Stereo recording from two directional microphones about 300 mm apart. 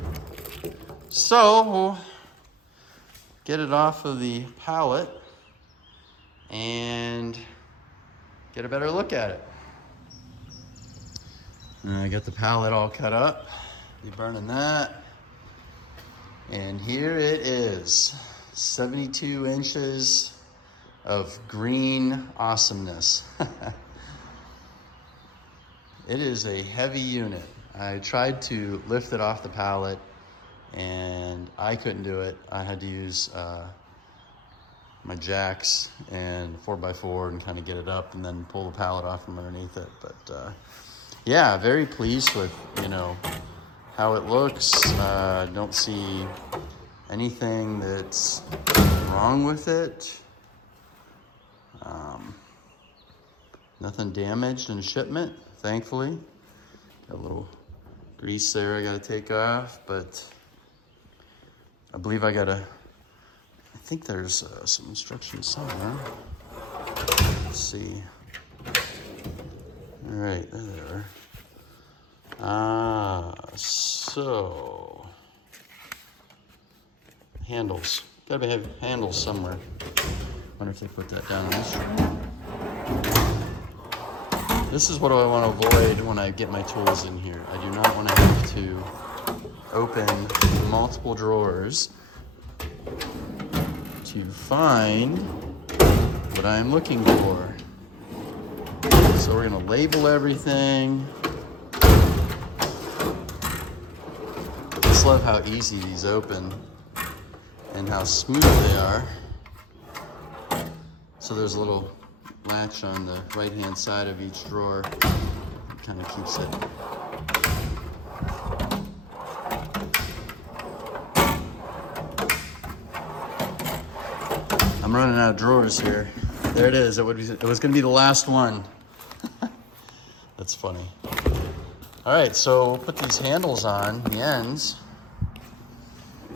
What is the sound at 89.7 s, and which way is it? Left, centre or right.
Speech, centre.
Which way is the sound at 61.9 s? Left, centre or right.
Centre.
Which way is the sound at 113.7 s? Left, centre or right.
Centre.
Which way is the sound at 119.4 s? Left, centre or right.
Centre.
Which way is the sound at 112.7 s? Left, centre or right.
Centre.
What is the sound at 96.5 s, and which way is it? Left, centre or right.
Speech, centre.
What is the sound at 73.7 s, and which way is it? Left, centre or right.
Speech, centre.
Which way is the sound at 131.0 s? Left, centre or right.
Centre.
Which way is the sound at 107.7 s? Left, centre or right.
Centre.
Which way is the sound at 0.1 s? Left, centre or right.
Centre.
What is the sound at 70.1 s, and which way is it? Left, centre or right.
Speech, centre.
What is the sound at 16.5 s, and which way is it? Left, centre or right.
Speech, centre.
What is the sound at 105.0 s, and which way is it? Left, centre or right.
Speech, centre.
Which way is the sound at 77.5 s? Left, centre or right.
Centre.